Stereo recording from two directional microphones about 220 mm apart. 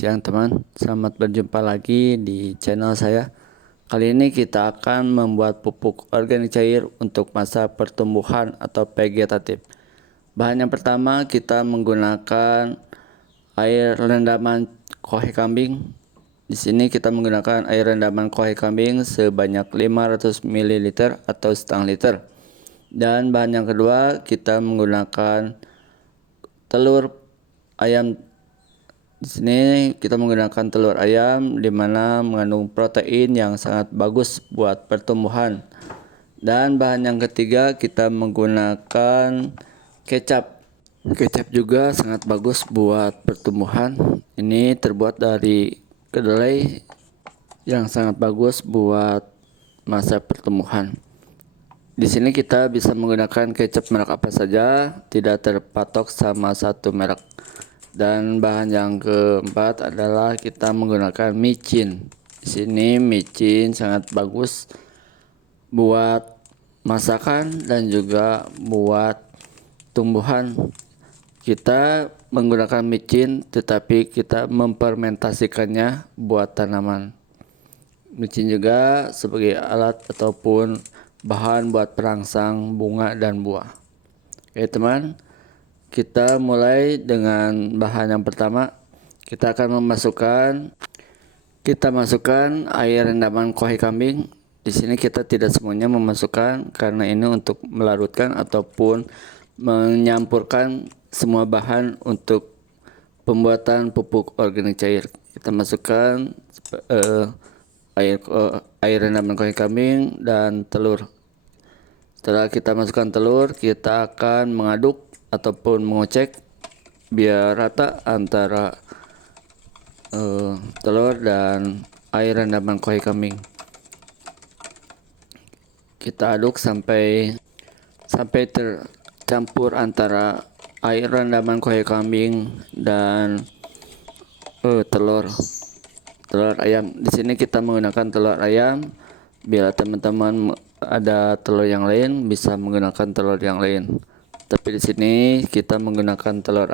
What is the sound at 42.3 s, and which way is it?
Speech, 45° right (ahead or behind).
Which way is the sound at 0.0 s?
45° right (ahead or behind).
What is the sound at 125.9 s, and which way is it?
Speech, 45° right (ahead or behind).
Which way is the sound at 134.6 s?
50° right (ahead or behind).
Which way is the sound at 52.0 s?
45° right (ahead or behind).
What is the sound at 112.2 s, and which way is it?
Speech, 45° right (ahead or behind).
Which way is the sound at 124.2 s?
Centre (ahead or behind).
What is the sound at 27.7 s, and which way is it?
A man's voice, 45° right (ahead or behind).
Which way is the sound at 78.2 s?
40° right (ahead or behind).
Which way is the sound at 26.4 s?
45° right (ahead or behind).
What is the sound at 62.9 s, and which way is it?
Speech, 40° right (ahead or behind).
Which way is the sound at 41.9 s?
50° right (ahead or behind).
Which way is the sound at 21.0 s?
45° right (ahead or behind).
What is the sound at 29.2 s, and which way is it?
Speech, 45° right (ahead or behind).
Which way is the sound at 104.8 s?
50° right (ahead or behind).